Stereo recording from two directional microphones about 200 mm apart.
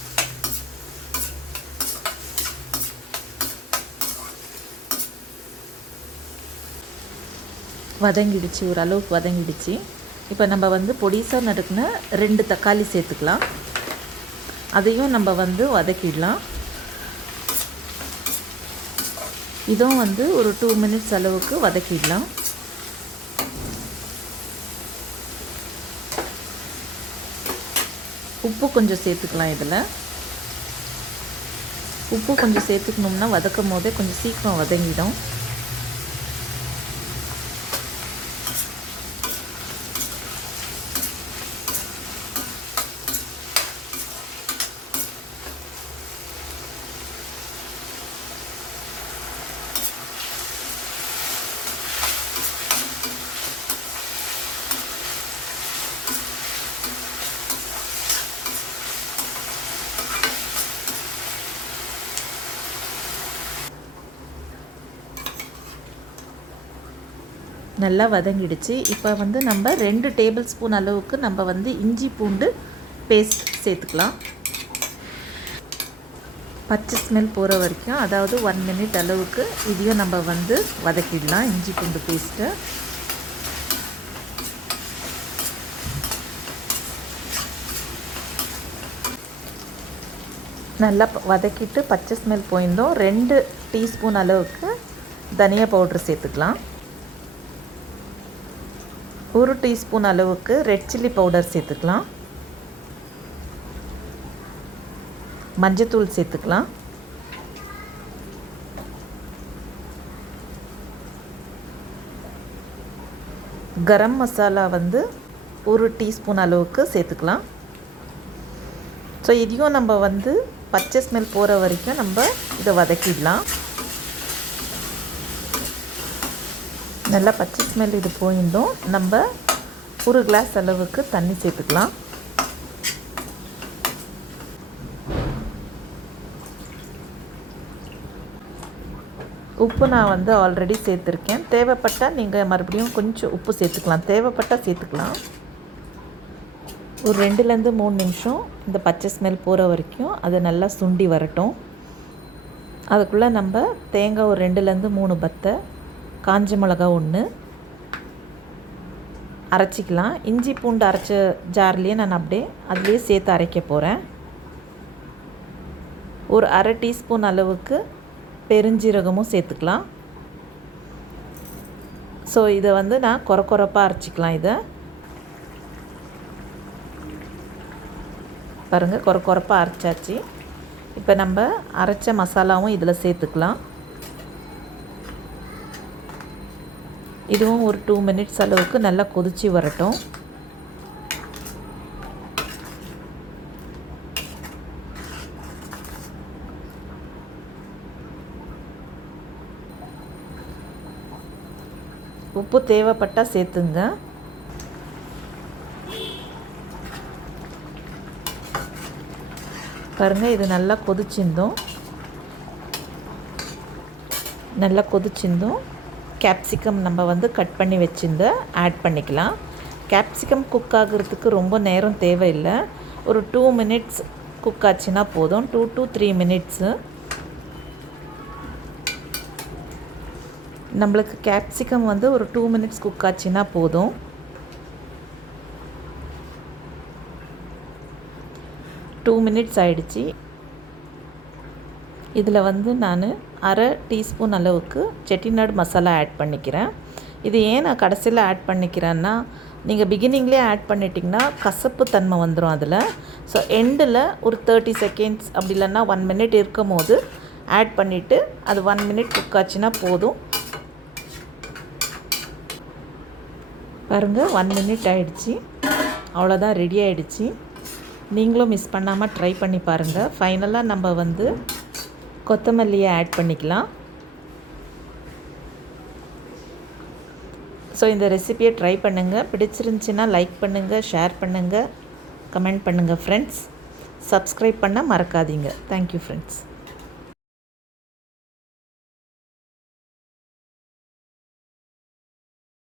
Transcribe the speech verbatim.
வதங்கிடுச்சு, ஓரளவுக்கு வதங்கிடுச்சு. இப்போ நம்ம வந்து பொடிசாக நறுக்குன ரெண்டு தக்காளி சேர்த்துக்கலாம். அதையும் நம்ம வந்து வதக்கிடலாம். இதுவும் வந்து ஒரு டூ மினிட்ஸ் அளவுக்கு வதக்கிடலாம். உப்பு கொஞ்சம் சேர்த்துக்கலாம். இதில் உப்பு கொஞ்சம் சேர்த்துக்கணும்னா வதக்கும் போதே கொஞ்சம் சீக்கிரம் வதங்கிடும். நல்லா வதங்கிடுச்சு. இப்போ வந்து நம்ம ரெண்டு டேபிள் ஸ்பூன் அளவுக்கு நம்ம வந்து இஞ்சி பூண்டு பேஸ்ட் சேர்த்துக்கலாம். பச்சை ஸ்மெல் போகிற வரைக்கும், அதாவது ஒன் மினிட் அளவுக்கு இதையும் நம்ம வந்து வதக்கிடலாம். இஞ்சி பூண்டு பேஸ்ட்டை நல்லா வதக்கிட்டு பச்சை ஸ்மெல் போயிருந்தோம். ரெண்டு டீஸ்பூன் அளவுக்கு தனியா பவுட்ரு சேர்த்துக்கலாம். ஒரு டீஸ்பூன் அளவுக்கு ரெட் சில்லி பவுடர் சேர்த்துக்கலாம். மஞ்சத்தூள் சேர்த்துக்கலாம். கரம் மசாலா வந்து ஒரு டீஸ்பூன் அளவுக்கு சேர்த்துக்கலாம். ஸோ இதையும் நம்ம வந்து பச்சை ஸ்மெல் போகிற வரைக்கும் நம்ம இதை வதக்கிடலாம். நல்லா பச்சை ஸ்மெல் இது போயிருந்தோம். நம்ம ஒரு கிளாஸ் அளவுக்கு தண்ணி சேர்த்துக்கலாம். உப்பு நான் வந்து ஆல்ரெடி சேர்த்துருக்கேன். தேவைப்பட்டால் நீங்கள் மறுபடியும் கொஞ்சம் உப்பு சேர்த்துக்கலாம். தேவைப்பட்டால் சேர்த்துக்கலாம். ஒரு ரெண்டுலேருந்து மூணு நிமிஷம் இந்த பச்சை ஸ்மெல் போகிற வரைக்கும் அது நல்லா சுண்டி வரட்டும். அதுக்குள்ளே நம்ம தேங்காய் ஒரு ரெண்டுலேருந்து மூணு பத்தை, காஞ்ச மிளகா ஒன்று அரைச்சிக்கலாம். இஞ்சி பூண்டு அரைச்ச ஜார்லேயே நான் அப்படியே அதுலேயே சேர்த்து அரைக்க போகிறேன். ஒரு அரை டீஸ்பூன் அளவுக்கு பெருஞ்சீரகமும் சேர்த்துக்கலாம். ஸோ இதை வந்து நான் கொர கொரப்பாக அரைச்சிக்கலாம். இதை பாருங்கள், கொர கொரப்பாக அரைச்சாச்சு. இப்போ நம்ம அரைச்ச மசாலாவும் இதில் சேர்த்துக்கலாம். இதுவும் ஒரு டூ மினிட்ஸ் அளவுக்கு நல்லா கொதிச்சு வரட்டும். உப்பு தேவைப்பட்டால் சேர்த்துங்க. பாருங்கள், இது நல்லா கொதிச்சிருந்தோம். நல்லா கொதிச்சிருந்தோம். கேப்சிகம் நம்ம வந்து கட் பண்ணி வச்சுருந்து ஆட் பண்ணிக்கலாம். கேப்சிகம் குக் ஆகிறதுக்கு ரொம்ப நேரம் தேவையில்லை. ஒரு டூ மினிட்ஸ் குக் ஆச்சுன்னா போதும். Two to three minutes. நம்மளுக்கு கேப்சிகம் வந்து ஒரு டூ மினிட்ஸ் குக் ஆச்சுன்னா போதும். டூ மினிட்ஸ் ஆயிடுச்சு. இதில் வந்து நான் அரை டீஸ்பூன் அளவுக்கு செட்டிநாடு மசாலா ஆட் பண்ணிக்கிறேன். இது ஏன் நான் கடைசியில் ஆட் பண்ணிக்கிறேன்னா, நீங்கள் பிகினிங்லேயே ஆட் பண்ணிட்டிங்கன்னா கசப்பு தன்மை வந்துடும் அதில். ஸோ எண்டில் ஒரு தேர்ட்டி செகண்ட்ஸ் அப்படி இல்லைன்னா ஒன் மினிட் இருக்கும் போது ஆட் பண்ணிவிட்டு அது ஒன் மினிட் குக் ஆச்சுன்னா போதும். பாருங்கள், ஒன் மினிட் ஆகிடுச்சி. அவ்வளோதான், ரெடி ஆகிடுச்சி. நீங்களும் மிஸ் பண்ணாமல் ட்ரை பண்ணி பாருங்கள். ஃபைனலாக நம்ம வந்து கொத்தமல்லியை ஆட் பண்ணிக்கலாம். ஸோ இந்த ரெசிபியை ட்ரை பண்ணுங்கள். பிடிச்சிருந்துச்சின்னா லைக் பண்ணுங்கள், ஷேர் பண்ணுங்கள், கமெண்ட் பண்ணுங்கள் ஃப்ரெண்ட்ஸ். சப்ஸ்கிரைப் பண்ண மறக்காதீங்க. Thank you friends.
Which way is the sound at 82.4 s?
20° right (ahead or behind).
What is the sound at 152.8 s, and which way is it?
A woman's voice, 25° right (ahead or behind).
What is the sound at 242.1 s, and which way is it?
A woman's voice, 25° right (ahead or behind).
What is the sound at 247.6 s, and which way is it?
A woman's voice, 25° right (ahead or behind).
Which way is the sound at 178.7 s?
30° right (ahead or behind).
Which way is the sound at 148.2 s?
25° right (ahead or behind).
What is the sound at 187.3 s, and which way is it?
A woman's voice, 25° right (ahead or behind).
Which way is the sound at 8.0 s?
20° right (ahead or behind).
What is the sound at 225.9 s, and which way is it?
A woman's voice, 30° right (ahead or behind).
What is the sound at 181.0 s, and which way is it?
A woman's voice, 25° right (ahead or behind).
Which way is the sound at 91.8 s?
15° right (ahead or behind).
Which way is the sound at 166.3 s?
30° right (ahead or behind).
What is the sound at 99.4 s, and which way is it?
A woman's voice, 20° right (ahead or behind).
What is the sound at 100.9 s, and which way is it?
A woman's voice, 20° right (ahead or behind).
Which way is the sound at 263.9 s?
25° right (ahead or behind).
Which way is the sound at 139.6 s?
25° right (ahead or behind).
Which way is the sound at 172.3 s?
25° right (ahead or behind).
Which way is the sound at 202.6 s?
25° right (ahead or behind).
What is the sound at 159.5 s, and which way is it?
A woman's voice, 25° right (ahead or behind).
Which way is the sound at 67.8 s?
20° right (ahead or behind).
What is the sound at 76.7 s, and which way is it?
Cutlery, 15° right (ahead or behind).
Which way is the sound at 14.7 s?
25° right (ahead or behind).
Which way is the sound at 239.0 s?
25° right (ahead or behind).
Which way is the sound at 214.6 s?
25° right (ahead or behind).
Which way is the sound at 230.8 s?
25° right (ahead or behind).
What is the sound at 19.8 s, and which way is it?
Speech, 25° right (ahead or behind).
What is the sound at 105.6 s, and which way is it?
A woman's voice, 20° right (ahead or behind).